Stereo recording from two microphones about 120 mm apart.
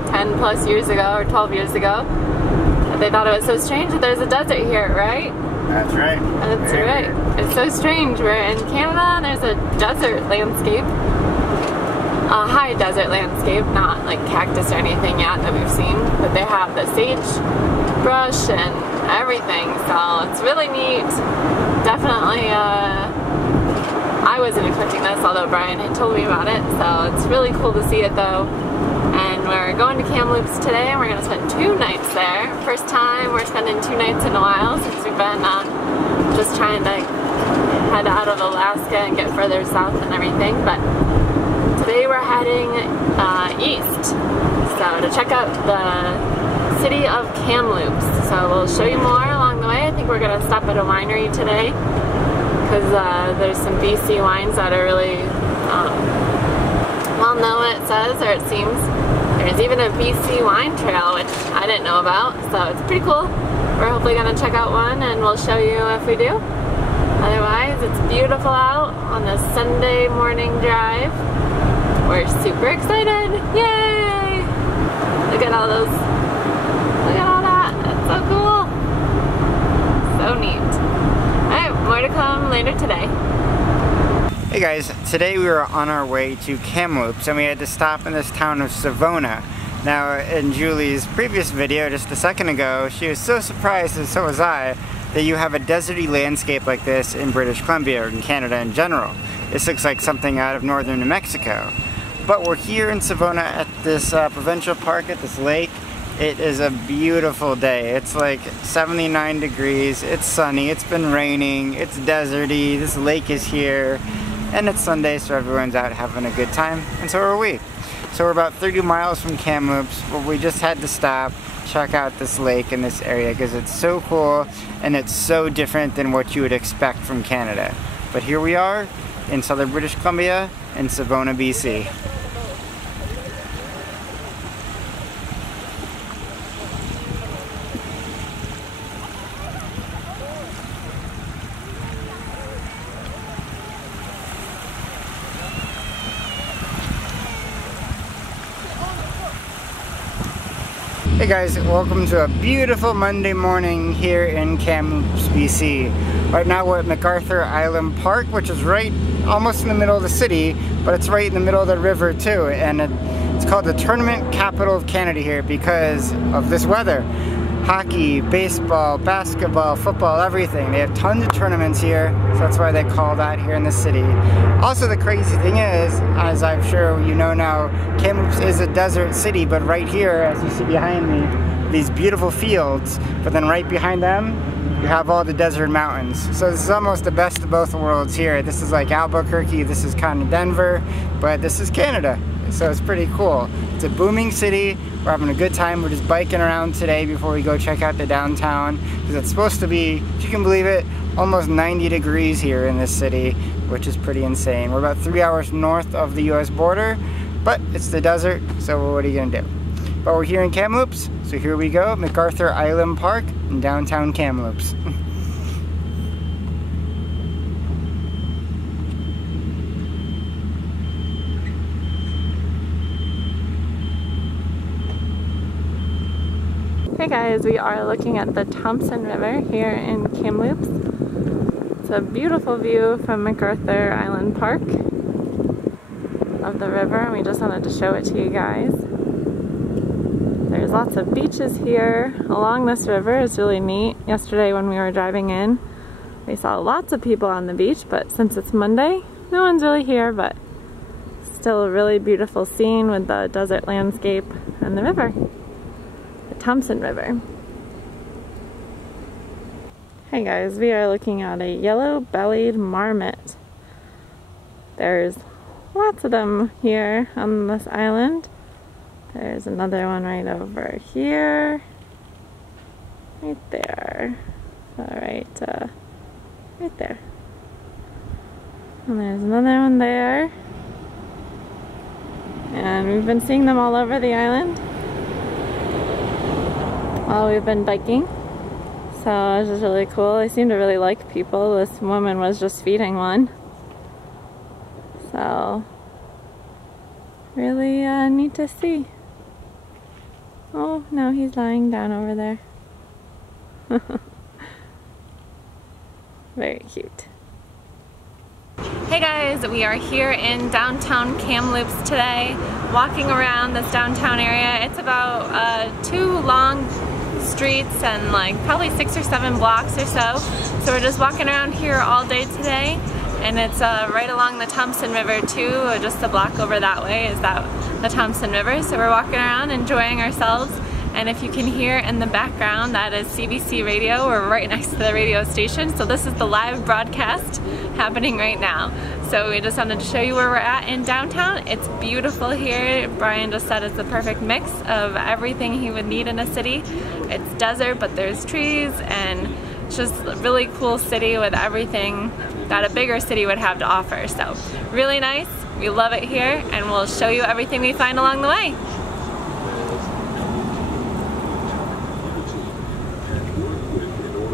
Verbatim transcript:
ten plus years ago or twelve years ago, they thought it was so strange that there's a desert here, right? That's right. That's Very right. Weird. It's so strange. We're in Canada and there's a desert landscape. A high desert landscape, not like cactus or anything yet that we've seen, but they have the sagebrush and everything, so it's really neat. Definitely, uh, I wasn't expecting this, although Brian had told me about it, so it's really cool to see it though. And we're going to Kamloops today, and we're going to spend two nights there. First time we're spending two nights in a while since we've been uh, just trying to head out of Alaska and get further south and everything, but today we're heading uh, east, so to check out the city of Kamloops. So we'll show you more along the way. I think we're going to stop at a winery today because uh, there's some B C wines that are really um, well known, it says, or it seems. There's even a B C wine trail, which I didn't know about, so it's pretty cool. We're hopefully going to check out one and we'll show you if we do. Otherwise, it's beautiful out on this Sunday morning drive. We're super excited! Yay! Look at all those, look at all that, that's so cool! So neat. Alright, more to come later today. Hey guys, today we were on our way to Kamloops and we had to stop in this town of Savona. Now in Julie's previous video just a second ago, she was so surprised, and so was I, that you have a deserty landscape like this in British Columbia or in Canada in general. This looks like something out of northern New Mexico. But we're here in Savona at this uh, provincial park at this lake. It is a beautiful day. It's like seventy-nine degrees, it's sunny, it's been raining, it's deserty, this lake is here, and it's Sunday, so everyone's out having a good time, and so are we. So we're about thirty miles from Kamloops, but we just had to stop, check out this lake in this area because it's so cool and it's so different than what you would expect from Canada. But here we are in southern British Columbia in Savona, B C. Hey guys, welcome to a beautiful Monday morning here in Kamloops, B C. Right now we're at MacArthur Island Park, which is right almost in the middle of the city, but it's right in the middle of the river too, and it, it's called the Tournament Capital of Canada here because of this weather. Hockey, baseball, basketball, football, everything. They have tons of tournaments here, so that's why they call that here in the city. Also, the crazy thing is, as I'm sure you know now, Kamloops is a desert city, but right here, as you see behind me, these beautiful fields, but then right behind them, you have all the desert mountains. So this is almost the best of both worlds here. This is like Albuquerque, this is kind of Denver, but this is Canada. So it's pretty cool. It's a booming city. We're having a good time. We're just biking around today before we go check out the downtown. Because it's supposed to be, if you can believe it, almost ninety degrees here in this city, which is pretty insane. We're about three hours north of the U S border, but it's the desert, so what are you gonna do? But we're here in Kamloops, so here we go, MacArthur Island Park in downtown Kamloops. Hey guys, we are looking at the Thompson River here in Kamloops. It's a beautiful view from MacArthur Island Park of the river, and we just wanted to show it to you guys. There's lots of beaches here along this river. It's really neat. Yesterday when we were driving in, we saw lots of people on the beach, but since it's Monday, no one's really here, but still a really beautiful scene with the desert landscape and the river. Thompson River. Hey guys, we are looking at a yellow-bellied marmot. There's lots of them here on this island. There's another one right over here. Right there. Alright, uh, right there. And there's another one there. And we've been seeing them all over the island while we've been biking, so it's just really cool. They seem to really like people. This woman was just feeding one, so really uh, neat to see. Oh no, he's lying down over there. Very cute. Hey guys, we are here in downtown Kamloops today, walking around this downtown area. It's about uh, two long streets and like probably six or seven blocks or so. So we're just walking around here all day today, and it's uh, right along the Thompson River too. Just a block over that way is that the Thompson River. So we're walking around enjoying ourselves, and if you can hear in the background, that is C B C Radio. We're right next to the radio station, so this is the live broadcast happening right now. So we just wanted to show you where we're at in downtown. It's beautiful here. Brian just said it's the perfect mix of everything he would need in a city. It's desert, but there's trees, and it's just a really cool city with everything that a bigger city would have to offer. So really nice. We love it here, and we'll show you everything we find along the way.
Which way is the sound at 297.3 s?
15° left (ahead or behind).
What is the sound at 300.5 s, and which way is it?
Speech, 25° left (ahead or behind).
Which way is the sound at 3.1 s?
5° left (ahead or behind).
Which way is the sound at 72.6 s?
Centre (ahead or behind).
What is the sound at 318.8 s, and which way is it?
Speech, centre (ahead or behind).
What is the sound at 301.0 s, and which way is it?
Speech, 10° left (ahead or behind).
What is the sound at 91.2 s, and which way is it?
Speech, 5° right (ahead or behind).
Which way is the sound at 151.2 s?
Centre (ahead or behind).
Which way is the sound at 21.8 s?
5° left (ahead or behind).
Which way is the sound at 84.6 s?
Centre (ahead or behind).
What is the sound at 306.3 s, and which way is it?
Speech, 15° left (ahead or behind).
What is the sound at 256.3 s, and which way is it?
A woman's voice, 15° left (ahead or behind).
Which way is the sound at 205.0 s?
Centre (ahead or behind).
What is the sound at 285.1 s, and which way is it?
Vehicle, 55° right (ahead or behind).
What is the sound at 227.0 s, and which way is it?
Speech, 10° left (ahead or behind).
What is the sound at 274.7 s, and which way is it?
Speech, 25° left (ahead or behind).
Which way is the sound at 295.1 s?
10° left (ahead or behind).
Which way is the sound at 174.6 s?
Centre (ahead or behind).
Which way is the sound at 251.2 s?
15° left (ahead or behind).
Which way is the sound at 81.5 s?
10° left (ahead or behind).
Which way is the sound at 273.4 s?
15° left (ahead or behind).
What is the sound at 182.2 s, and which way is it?
Speech, 5° right (ahead or behind).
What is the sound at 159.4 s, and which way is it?
Speech, 5° right (ahead or behind).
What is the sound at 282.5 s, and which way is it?
Speech, 10° left (ahead or behind).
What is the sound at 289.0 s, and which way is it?
Speech, 5° left (ahead or behind).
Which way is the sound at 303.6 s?
10° left (ahead or behind).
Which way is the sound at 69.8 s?
10° left (ahead or behind).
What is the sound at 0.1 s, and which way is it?
Speech, 10° left (ahead or behind).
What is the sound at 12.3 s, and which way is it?
A woman's voice, 5° left (ahead or behind).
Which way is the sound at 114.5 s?
5° right (ahead or behind).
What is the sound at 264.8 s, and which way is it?
A woman's voice, 15° left (ahead or behind).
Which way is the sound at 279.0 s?
15° left (ahead or behind).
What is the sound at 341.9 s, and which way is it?
Speech, 5° left (ahead or behind).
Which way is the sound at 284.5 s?
40° right (ahead or behind).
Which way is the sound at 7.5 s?
5° left (ahead or behind).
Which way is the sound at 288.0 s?
45° left (ahead or behind).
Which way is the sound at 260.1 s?
15° left (ahead or behind).